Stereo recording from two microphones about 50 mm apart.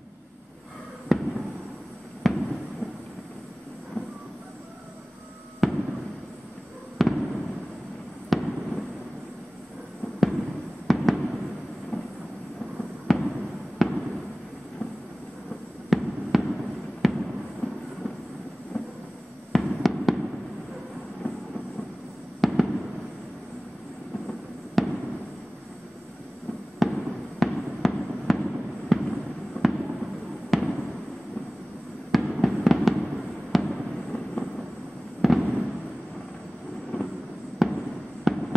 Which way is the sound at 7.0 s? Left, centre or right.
Centre.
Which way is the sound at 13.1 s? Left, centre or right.
Centre.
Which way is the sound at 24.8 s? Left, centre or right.
Centre.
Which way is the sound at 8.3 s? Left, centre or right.
Centre.